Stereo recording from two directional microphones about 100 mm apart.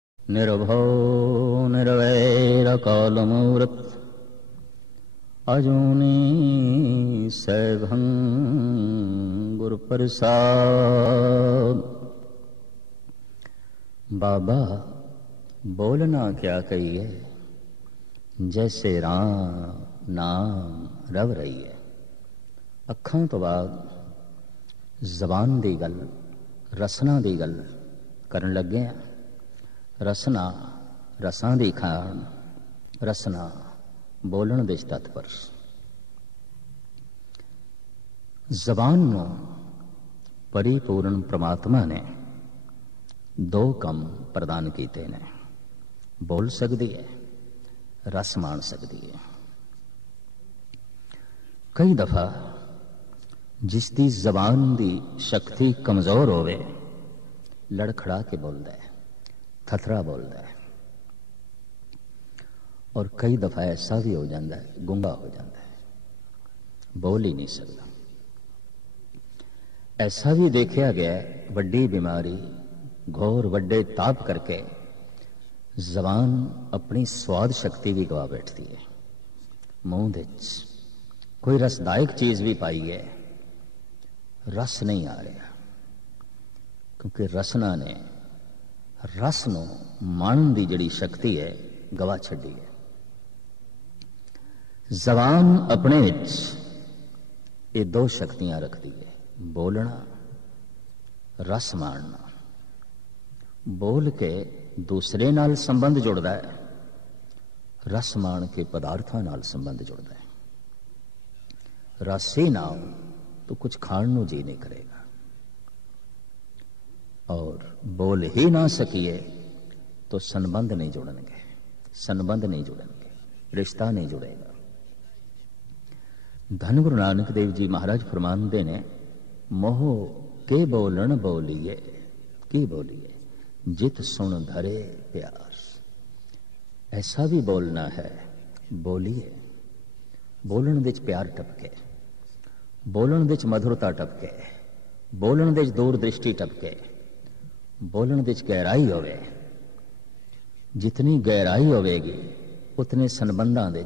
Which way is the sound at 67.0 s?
40° right (ahead or behind).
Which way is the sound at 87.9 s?
40° right (ahead or behind).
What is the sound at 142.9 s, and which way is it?
A man's voice, 40° right (ahead or behind).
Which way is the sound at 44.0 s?
40° right (ahead or behind).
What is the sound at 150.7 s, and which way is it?
A man's voice, 40° right (ahead or behind).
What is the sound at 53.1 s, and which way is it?
A man's voice, 40° right (ahead or behind).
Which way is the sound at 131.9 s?
40° right (ahead or behind).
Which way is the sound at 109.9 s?
40° right (ahead or behind).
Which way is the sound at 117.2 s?
35° right (ahead or behind).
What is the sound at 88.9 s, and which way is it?
A man's voice, 35° right (ahead or behind).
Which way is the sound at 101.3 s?
40° right (ahead or behind).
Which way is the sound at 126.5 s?
35° right (ahead or behind).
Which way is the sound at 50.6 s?
30° right (ahead or behind).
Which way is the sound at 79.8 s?
35° right (ahead or behind).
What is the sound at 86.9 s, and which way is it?
A man's voice, 35° right (ahead or behind).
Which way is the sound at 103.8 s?
35° right (ahead or behind).